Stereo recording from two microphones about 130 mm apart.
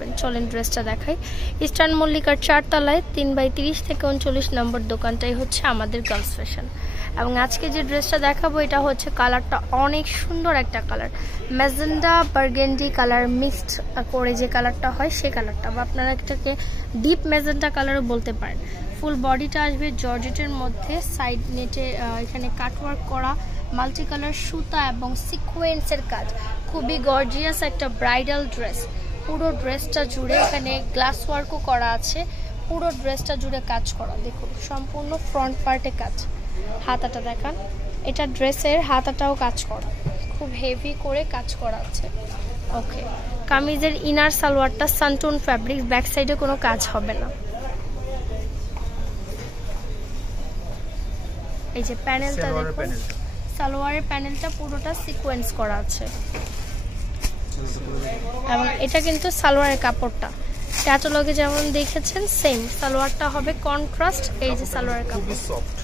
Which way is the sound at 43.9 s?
10° right (ahead or behind).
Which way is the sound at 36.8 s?
5° right (ahead or behind).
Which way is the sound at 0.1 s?
5° left (ahead or behind).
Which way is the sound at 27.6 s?
Centre (ahead or behind).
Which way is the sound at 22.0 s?
20° right (ahead or behind).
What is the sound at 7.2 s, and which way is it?
A woman's voice, 15° right (ahead or behind).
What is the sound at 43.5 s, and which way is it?
A woman's voice, 5° right (ahead or behind).